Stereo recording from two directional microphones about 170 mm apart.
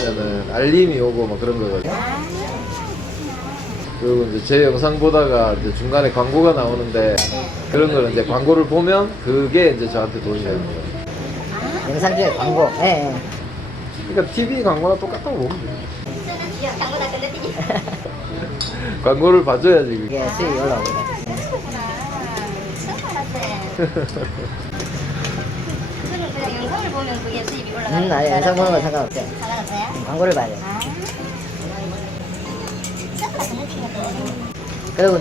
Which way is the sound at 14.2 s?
15° left (ahead or behind).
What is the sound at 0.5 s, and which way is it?
Speech, 15° left (ahead or behind).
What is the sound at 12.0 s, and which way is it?
Speech, 10° left (ahead or behind).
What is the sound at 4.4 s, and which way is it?
Speech, 15° left (ahead or behind).